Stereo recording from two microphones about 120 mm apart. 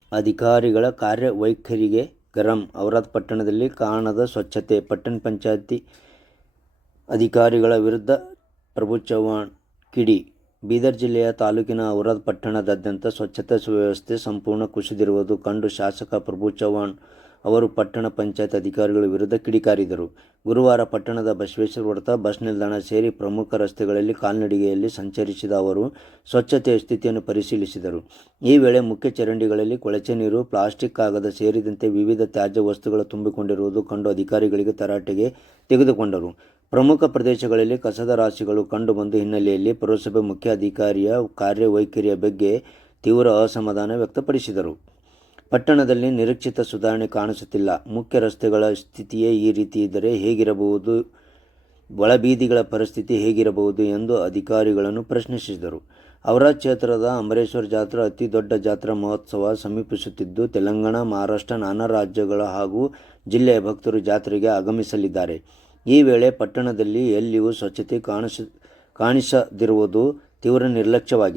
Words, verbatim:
ಅಧಿಕಾರಿಗಳ ಕಾರ್ಯವೈಖರಿಗೆ ಗರಂ. ಔರಾದ್ ಪಟ್ಟಣದಲ್ಲಿ ಕಾಣದ ಸ್ವಚ್ಛತೆ. ಪಟ್ಟಣ ಪಂಚಾಯತಿ ಅಧಿಕಾರಿಗಳ ವಿರುದ್ಧ ಪ್ರಭು ಚವ್ಹಾಣ್ ಕಿಡಿ. ಬೀದರ್ ಜಿಲ್ಲೆಯ ತಾಲೂಕಿನ ಔರಾದ್ ಪಟ್ಟಣದಾದ್ಯಂತ ಸ್ವಚ್ಛತಾ ಸುವ್ಯವಸ್ಥೆ ಸಂಪೂರ್ಣ ಕುಸಿದಿರುವುದು ಕಂಡು ಶಾಸಕ ಪ್ರಭು ಚವ್ಹಾಣ್ ಅವರು ಪಟ್ಟಣ ಪಂಚಾಯತ್ ಅಧಿಕಾರಿಗಳ ವಿರುದ್ಧ ಕಿಡಿಕಾರಿದರು. ಗುರುವಾರ ಪಟ್ಟಣದ ಬಸವೇಶ್ವರ ವೃತ್ತ, ಬಸ್ ನಿಲ್ದಾಣ ಸೇರಿ ಪ್ರಮುಖ ರಸ್ತೆಗಳಲ್ಲಿ ಕಾಲ್ನಡಿಗೆಯಲ್ಲಿ ಸಂಚರಿಸಿದ ಅವರು ಸ್ವಚ್ಛತೆಯ ಸ್ಥಿತಿಯನ್ನು ಪರಿಶೀಲಿಸಿದರು. ಈ ವೇಳೆ ಮುಖ್ಯ ಚರಂಡಿಗಳಲ್ಲಿ ಕೊಳಚೆ ನೀರು, ಪ್ಲಾಸ್ಟಿಕ್, ಕಾಗದ ಸೇರಿದಂತೆ ವಿವಿಧ ತ್ಯಾಜ್ಯ ವಸ್ತುಗಳು ತುಂಬಿಕೊಂಡಿರುವುದು ಕಂಡು ಅಧಿಕಾರಿಗಳಿಗೆ ತರಾಟೆಗೆ ತೆಗೆದುಕೊಂಡರು. ಪ್ರಮುಖ ಪ್ರದೇಶಗಳಲ್ಲಿ ಕಸದ ರಾಶಿಗಳು ಕಂಡುಬಂದ ಹಿನ್ನೆಲೆಯಲ್ಲಿ ಪುರಸಭೆ ಮುಖ್ಯ ಅಧಿಕಾರಿಯ ಕಾರ್ಯವೈಖರಿಯ ಬಗ್ಗೆ ತೀವ್ರ ಅಸಮಾಧಾನ ವ್ಯಕ್ತಪಡಿಸಿದರು. ಪಟ್ಟಣದಲ್ಲಿ ನಿರೀಕ್ಷಿತ ಸುಧಾರಣೆ ಕಾಣಿಸುತ್ತಿಲ್ಲ. ಮುಖ್ಯ ರಸ್ತೆಗಳ ಸ್ಥಿತಿಯೇ ಈ ರೀತಿ ಇದ್ದರೆ ಹೇಗಿರಬಹುದು, ಒಳಬೀದಿಗಳ ಪರಿಸ್ಥಿತಿ ಹೇಗಿರಬಹುದು ಎಂದು ಅಧಿಕಾರಿಗಳನ್ನು ಪ್ರಶ್ನಿಸಿದರು. ಔರಾದ್ ಕ್ಷೇತ್ರದ ಅಂಬರೇಶ್ವರ ಜಾತ್ರಾ ಅತಿ ದೊಡ್ಡ ಜಾತ್ರಾ ಮಹೋತ್ಸವ ಸಮೀಪಿಸುತ್ತಿದ್ದು, ತೆಲಂಗಾಣ, ಮಹಾರಾಷ್ಟ್ರ, ನಾನಾ ರಾಜ್ಯಗಳ ಹಾಗೂ ಜಿಲ್ಲೆಯ ಭಕ್ತರು ಜಾತ್ರೆಗೆ ಆಗಮಿಸಲಿದ್ದಾರೆ. ಈ ವೇಳೆ ಪಟ್ಟಣದಲ್ಲಿ ಎಲ್ಲಿಯೂ ಸ್ವಚ್ಛತೆ ಕಾಣಿಸ ಕಾಣಿಸದಿರುವುದು ತೀವ್ರ ನಿರ್ಲಕ್ಷ್ಯವಾಗಿದೆ.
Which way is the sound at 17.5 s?
30° left (ahead or behind).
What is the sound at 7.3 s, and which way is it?
Speech, 35° left (ahead or behind).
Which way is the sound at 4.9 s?
50° left (ahead or behind).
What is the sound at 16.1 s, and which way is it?
Speech, 35° left (ahead or behind).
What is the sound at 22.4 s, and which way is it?
Speech, 50° left (ahead or behind).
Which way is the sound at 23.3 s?
Centre (ahead or behind).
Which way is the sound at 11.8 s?
Centre (ahead or behind).